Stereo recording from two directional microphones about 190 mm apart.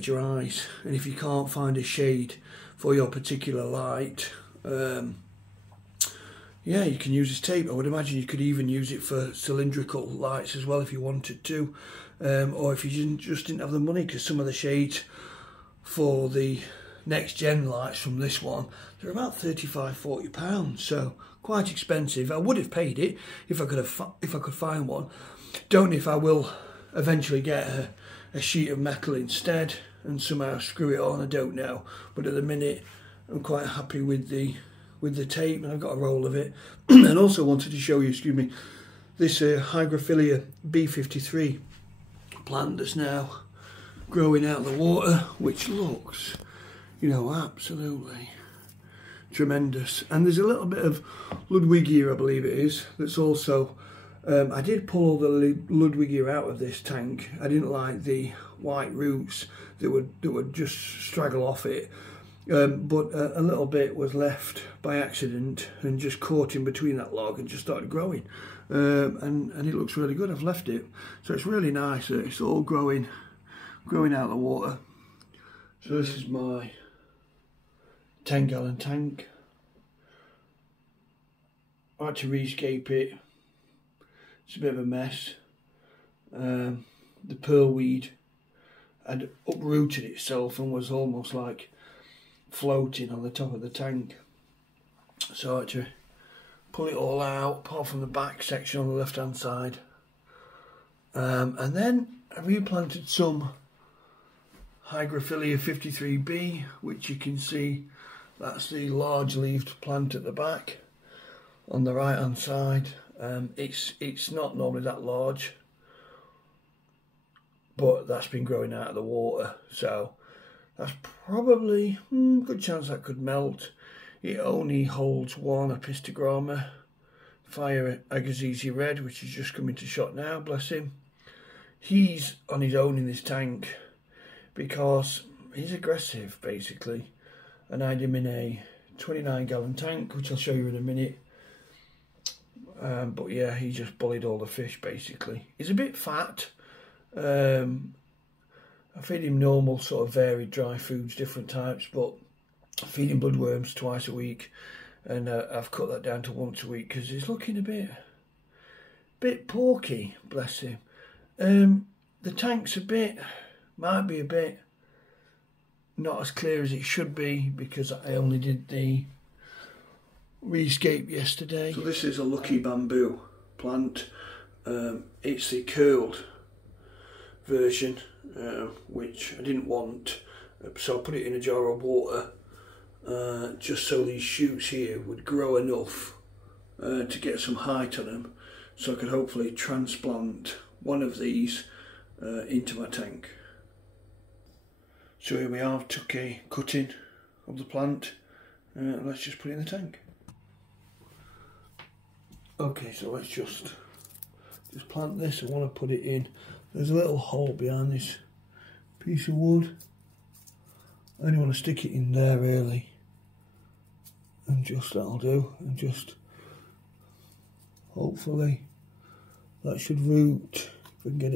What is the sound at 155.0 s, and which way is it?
Speech, 5° left (ahead or behind).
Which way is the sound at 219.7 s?
40° left (ahead or behind).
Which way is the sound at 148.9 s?
15° left (ahead or behind).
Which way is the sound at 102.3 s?
15° left (ahead or behind).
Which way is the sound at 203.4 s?
10° left (ahead or behind).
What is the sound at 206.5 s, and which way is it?
Speech, 40° left (ahead or behind).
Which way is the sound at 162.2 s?
10° left (ahead or behind).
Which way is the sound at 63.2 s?
10° right (ahead or behind).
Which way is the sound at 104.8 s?
10° left (ahead or behind).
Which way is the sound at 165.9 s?
5° left (ahead or behind).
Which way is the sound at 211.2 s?
40° left (ahead or behind).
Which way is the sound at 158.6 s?
10° left (ahead or behind).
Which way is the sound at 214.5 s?
40° left (ahead or behind).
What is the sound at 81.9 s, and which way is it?
Speech, 5° left (ahead or behind).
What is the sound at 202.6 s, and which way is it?
Speech, 15° right (ahead or behind).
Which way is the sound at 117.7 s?
10° left (ahead or behind).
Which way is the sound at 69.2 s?
Centre (ahead or behind).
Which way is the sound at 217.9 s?
45° left (ahead or behind).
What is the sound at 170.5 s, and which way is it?
Speech, 35° left (ahead or behind).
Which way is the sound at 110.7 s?
15° left (ahead or behind).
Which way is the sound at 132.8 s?
10° left (ahead or behind).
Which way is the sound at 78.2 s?
Centre (ahead or behind).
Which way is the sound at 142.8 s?
10° left (ahead or behind).